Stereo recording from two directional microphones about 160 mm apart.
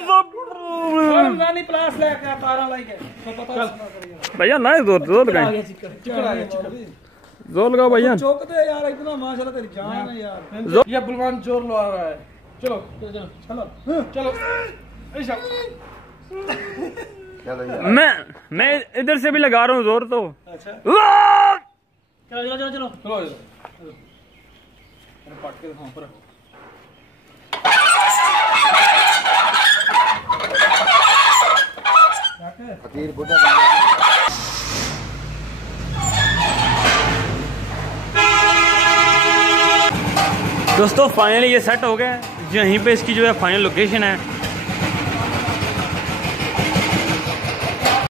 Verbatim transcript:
नानी प्लास लेके तारा लाइके तो पता भैया ना जोर जोर लगाए जोर लगाओ भैया चौक दे यार इतना माशाल्लाह तेरी जान है यार ये बलवान जोर लगा रहा है चलो चलो चलो ऐसा मैं मैं इधर से भी लगा रहा हूँ जोर तो अच्छा चलो चलो चलो चलो अरे पट के दिखाओ पर फकीर बुढ़ा दोस्तों फाइनली ये सेट हो गया यहीं पे इसकी जो है फाइनल लोकेशन है।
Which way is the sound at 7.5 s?
25° left (ahead or behind).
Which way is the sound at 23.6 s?
10° left (ahead or behind).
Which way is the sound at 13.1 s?
30° left (ahead or behind).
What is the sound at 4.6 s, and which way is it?
A man's voice, 20° left (ahead or behind).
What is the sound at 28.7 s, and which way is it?
Fowl, 20° left (ahead or behind).